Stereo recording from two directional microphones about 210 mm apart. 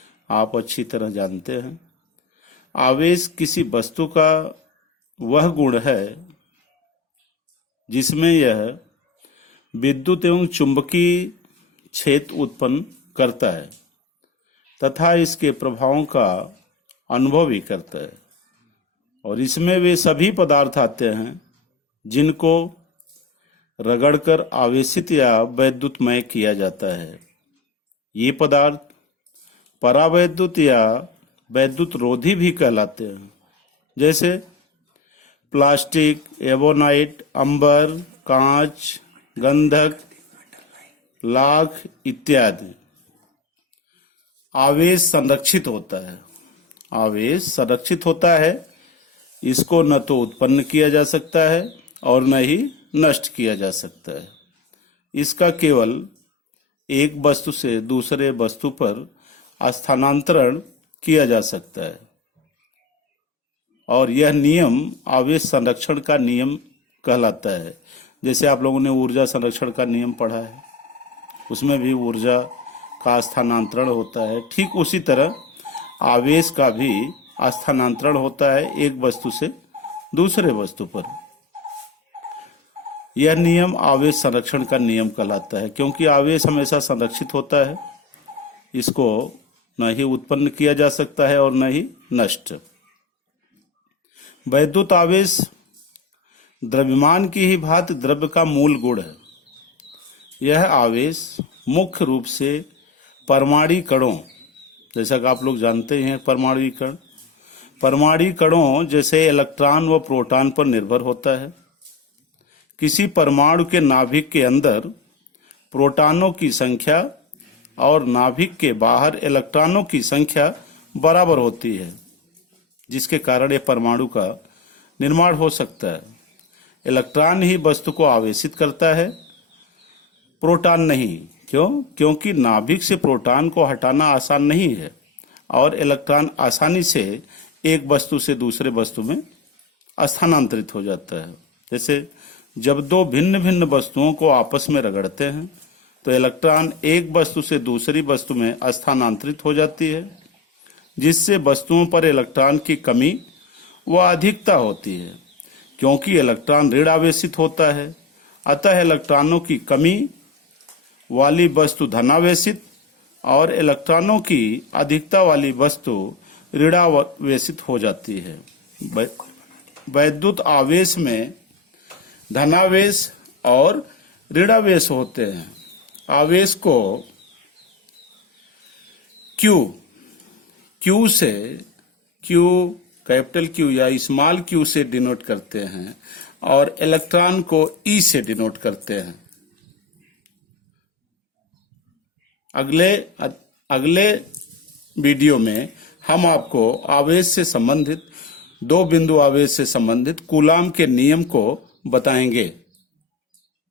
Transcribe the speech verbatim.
आप अच्छी तरह जानते हैं। आवेश किसी वस्तु का वह गुण है जिसमें यह विद्युत एवं चुंबकीय क्षेत्र उत्पन्न करता है तथा इसके प्रभावों का अनुभव भी करता है, और इसमें वे सभी पदार्थ आते हैं जिनको रगड़कर आवेशित या वैद्युतमय किया जाता है। ये पदार्थ परावैद्युत या वैद्युत रोधी भी कहलाते हैं, जैसे प्लास्टिक, एवोनाइट, अंबर, कांच, गंधक, लाख इत्यादि। आवेश संरक्षित होता है। आवेश संरक्षित होता है, इसको न तो उत्पन्न किया जा सकता है और न ही नष्ट किया जा सकता है। इसका केवल एक वस्तु से दूसरे वस्तु पर स्थानांतरण किया जा सकता है, और यह नियम आवेश संरक्षण का नियम कहलाता है। जैसे आप लोगों ने ऊर्जा संरक्षण का नियम पढ़ा है, उसमें भी ऊर्जा का स्थानांतरण होता है। ठीक उसी तरह आवेश का भी स्थानांतरण होता है एक वस्तु से दूसरे वस्तु पर। यह नियम आवेश संरक्षण का नियम कहलाता है, क्योंकि आवेश हमेशा संरक्षित होता है, इसको न ही उत्पन्न किया जा सकता है और न ही नष्ट। वैद्युत आवेश द्रव्यमान की ही भांति द्रव्य का मूल गुण है। यह आवेश मुख्य रूप से परमाणु कणों, जैसा कि आप लोग जानते हैं परमाणु कण, परमाणु कणों जैसे इलेक्ट्रॉन व प्रोटॉन पर निर्भर होता है। किसी परमाणु के नाभिक के अंदर प्रोटॉनों की संख्या और नाभिक के बाहर इलेक्ट्रॉनों की संख्या बराबर होती है, जिसके कारण यह परमाणु का निर्माण हो सकता है। इलेक्ट्रॉन ही वस्तु को आवेशित करता है, प्रोटॉन नहीं। क्यों? क्योंकि नाभिक से प्रोटॉन को हटाना आसान नहीं है और इलेक्ट्रॉन आसानी से एक वस्तु से दूसरे वस्तु में स्थानांतरित हो जाता है। जैसे जब दो भिन्न भिन्न वस्तुओं को आपस में रगड़ते हैं तो इलेक्ट्रॉन एक वस्तु से दूसरी वस्तु में स्थानांतरित हो जाती है, जिससे वस्तुओं पर इलेक्ट्रॉन की कमी व अधिकता होती है। क्योंकि इलेक्ट्रॉन ऋण आवेशित होता है, अतः इलेक्ट्रॉनों की कमी वाली वस्तु धनावेशित और इलेक्ट्रॉनों की अधिकता वाली वस्तु ऋणावेशित हो जाती है। वैद्युत आवेश में धनावेश और ऋणावेश होते हैं। आवेश को Q Q से Q कैपिटल Q या स्मॉल q से डिनोट करते हैं और इलेक्ट्रॉन को E से डिनोट करते हैं। अगले अगले वीडियो में हम आपको आवेश से संबंधित दो बिंदु आवेश से संबंधित कूलाम के नियम को बताएंगे।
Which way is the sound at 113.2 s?
35° left (ahead or behind).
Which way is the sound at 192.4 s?
40° left (ahead or behind).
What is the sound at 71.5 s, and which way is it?
A man's voice, 35° left (ahead or behind).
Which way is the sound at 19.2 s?
35° left (ahead or behind).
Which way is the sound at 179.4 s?
45° left (ahead or behind).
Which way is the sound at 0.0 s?
35° left (ahead or behind).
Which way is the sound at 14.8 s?
35° left (ahead or behind).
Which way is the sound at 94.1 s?
35° left (ahead or behind).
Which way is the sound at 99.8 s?
35° left (ahead or behind).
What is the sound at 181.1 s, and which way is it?
Speech, 40° left (ahead or behind).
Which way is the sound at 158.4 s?
40° left (ahead or behind).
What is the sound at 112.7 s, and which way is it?
Speech, 35° left (ahead or behind).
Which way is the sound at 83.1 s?
35° left (ahead or behind).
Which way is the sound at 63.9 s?
35° left (ahead or behind).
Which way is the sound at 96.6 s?
35° left (ahead or behind).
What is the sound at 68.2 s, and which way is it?
A man's voice, 35° left (ahead or behind).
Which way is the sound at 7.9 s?
35° left (ahead or behind).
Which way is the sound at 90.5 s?
35° left (ahead or behind).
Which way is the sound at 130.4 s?
35° left (ahead or behind).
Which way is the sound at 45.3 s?
40° left (ahead or behind).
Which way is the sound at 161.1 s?
40° left (ahead or behind).